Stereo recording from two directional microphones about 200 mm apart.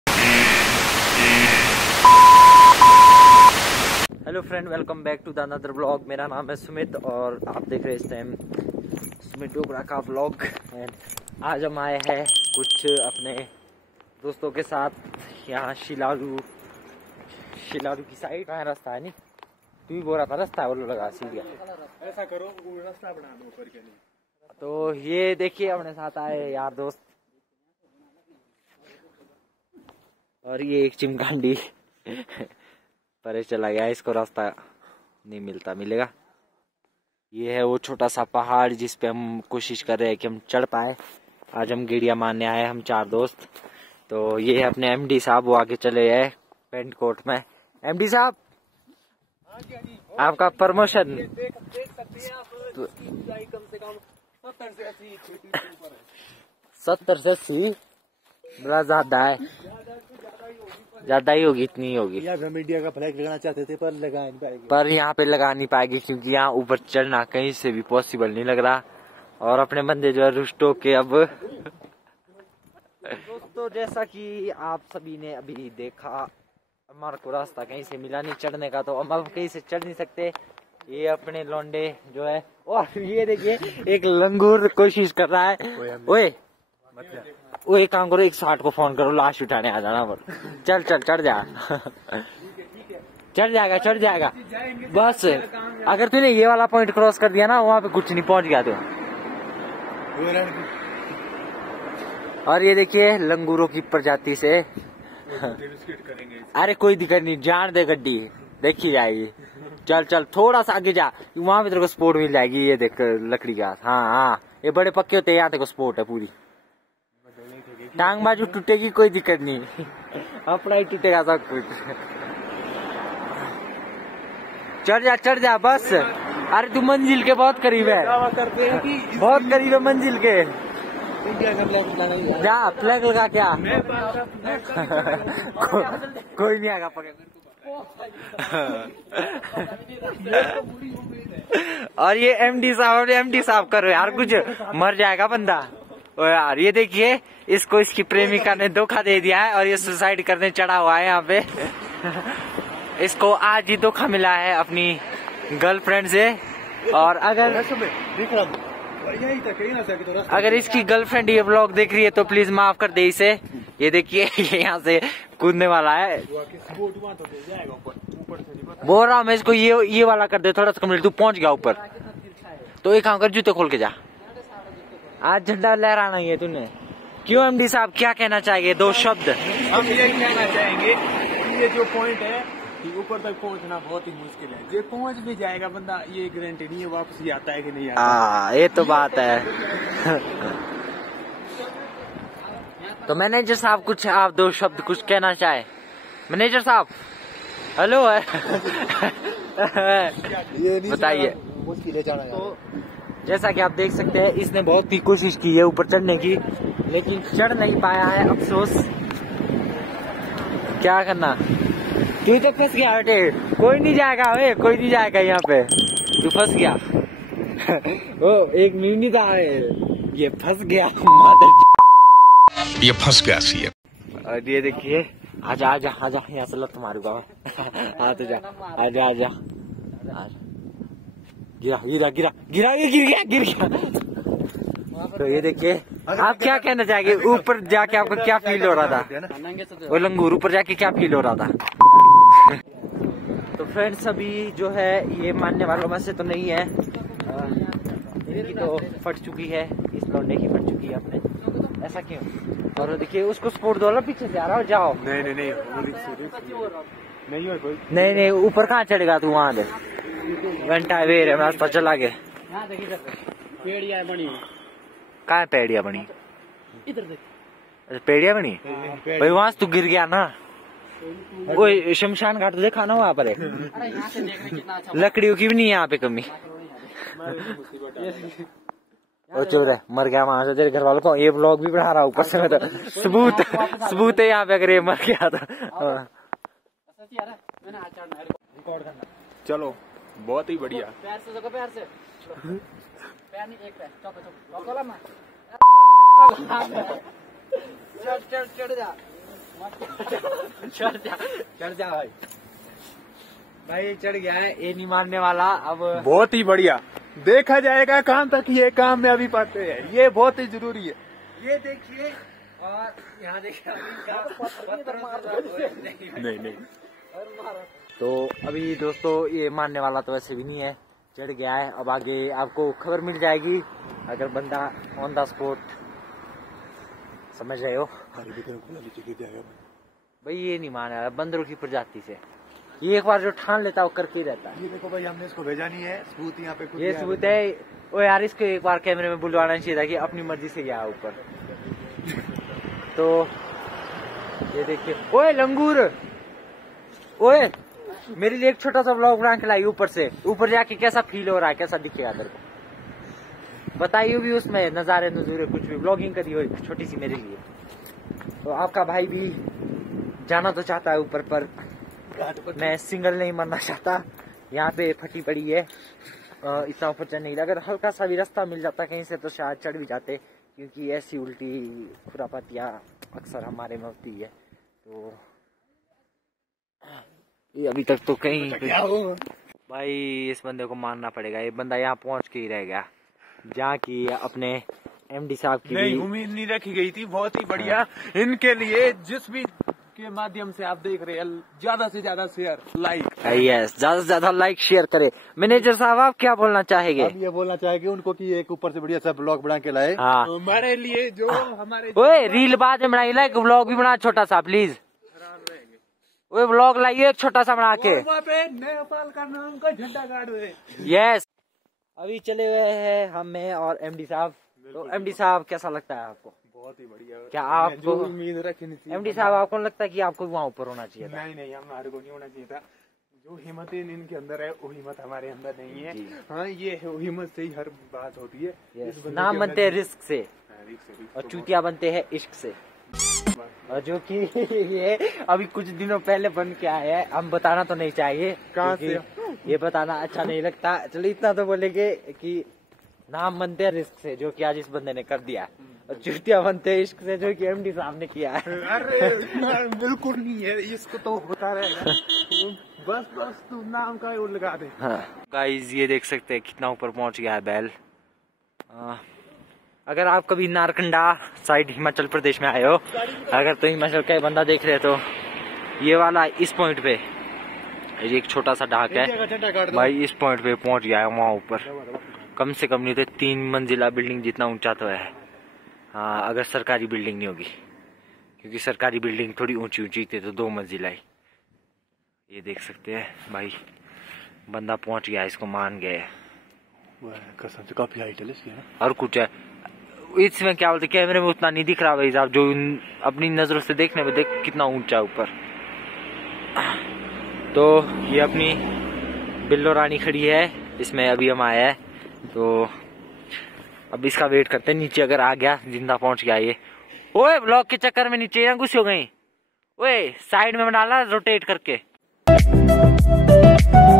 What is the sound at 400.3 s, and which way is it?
A man's voice, 40° left (ahead or behind).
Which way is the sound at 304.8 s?
15° left (ahead or behind).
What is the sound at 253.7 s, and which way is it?
Speech, centre (ahead or behind).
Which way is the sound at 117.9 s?
20° left (ahead or behind).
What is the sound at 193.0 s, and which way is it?
Speech, 15° left (ahead or behind).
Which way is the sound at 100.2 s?
55° left (ahead or behind).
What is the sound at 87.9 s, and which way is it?
Speech, 20° left (ahead or behind).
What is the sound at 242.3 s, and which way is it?
Beep, centre (ahead or behind).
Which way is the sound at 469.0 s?
50° left (ahead or behind).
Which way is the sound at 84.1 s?
20° left (ahead or behind).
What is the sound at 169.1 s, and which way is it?
A man's voice, centre (ahead or behind).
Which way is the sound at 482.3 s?
10° left (ahead or behind).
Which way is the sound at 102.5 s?
20° left (ahead or behind).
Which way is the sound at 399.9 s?
10° left (ahead or behind).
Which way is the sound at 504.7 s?
25° left (ahead or behind).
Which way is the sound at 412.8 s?
15° right (ahead or behind).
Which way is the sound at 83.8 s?
45° left (ahead or behind).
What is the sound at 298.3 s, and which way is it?
Speech, 5° right (ahead or behind).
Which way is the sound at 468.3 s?
Centre (ahead or behind).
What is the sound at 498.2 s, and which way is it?
Speech, centre (ahead or behind).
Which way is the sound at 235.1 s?
15° right (ahead or behind).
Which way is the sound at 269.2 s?
20° left (ahead or behind).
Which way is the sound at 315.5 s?
50° right (ahead or behind).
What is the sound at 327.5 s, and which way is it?
Speech, 15° left (ahead or behind).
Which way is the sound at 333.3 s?
15° left (ahead or behind).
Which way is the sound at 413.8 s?
Centre (ahead or behind).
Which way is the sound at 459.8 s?
10° right (ahead or behind).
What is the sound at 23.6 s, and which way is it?
Speech, 50° left (ahead or behind).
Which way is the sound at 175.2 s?
15° right (ahead or behind).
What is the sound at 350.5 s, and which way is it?
Speech, 10° left (ahead or behind).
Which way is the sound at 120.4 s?
30° left (ahead or behind).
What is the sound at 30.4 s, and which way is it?
Speech, 40° right (ahead or behind).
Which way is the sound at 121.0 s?
15° left (ahead or behind).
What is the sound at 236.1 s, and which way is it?
Speech, 15° left (ahead or behind).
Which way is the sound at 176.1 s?
30° left (ahead or behind).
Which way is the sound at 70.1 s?
10° left (ahead or behind).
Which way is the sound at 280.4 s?
20° left (ahead or behind).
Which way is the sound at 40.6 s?
15° left (ahead or behind).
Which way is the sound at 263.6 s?
25° right (ahead or behind).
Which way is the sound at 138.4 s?
Centre (ahead or behind).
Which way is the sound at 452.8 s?
15° left (ahead or behind).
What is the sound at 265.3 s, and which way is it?
Speech, 10° left (ahead or behind).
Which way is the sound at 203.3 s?
15° left (ahead or behind).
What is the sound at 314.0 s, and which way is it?
A man's voice, centre (ahead or behind).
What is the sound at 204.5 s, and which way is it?
Speech, 45° left (ahead or behind).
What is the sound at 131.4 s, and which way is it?
Speech, 30° left (ahead or behind).